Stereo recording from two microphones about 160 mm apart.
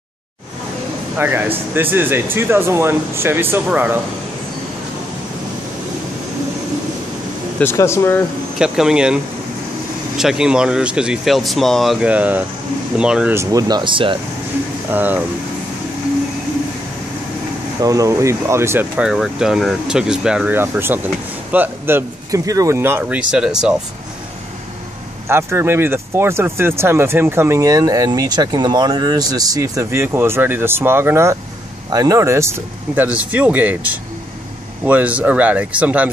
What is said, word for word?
Alright guys, this is a two thousand one Chevy Silverado. This customer kept coming in, checking monitors because he failed smog. Uh, the monitors would not set. Um, I don't know, he obviously had prior work done or took his battery off or something. But the computer would not reset itself. After maybe the fourth or fifth time of him coming in and me checking the monitors to see if the vehicle was ready to smog or not, I noticed that his fuel gauge was erratic. Sometimes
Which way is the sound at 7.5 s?
15° left (ahead or behind).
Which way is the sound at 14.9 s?
10° right (ahead or behind).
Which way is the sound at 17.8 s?
25° right (ahead or behind).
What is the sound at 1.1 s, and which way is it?
Speech, 15° right (ahead or behind).